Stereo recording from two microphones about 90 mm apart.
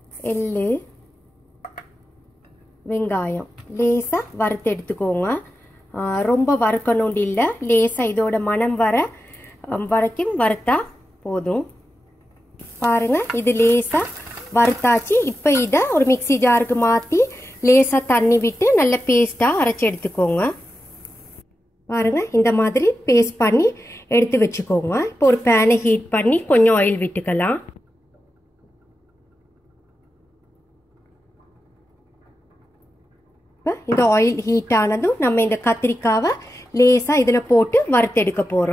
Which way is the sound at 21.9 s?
30° left (ahead or behind).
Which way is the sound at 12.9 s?
30° left (ahead or behind).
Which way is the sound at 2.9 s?
20° left (ahead or behind).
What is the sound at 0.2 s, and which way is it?
Speech, 25° left (ahead or behind).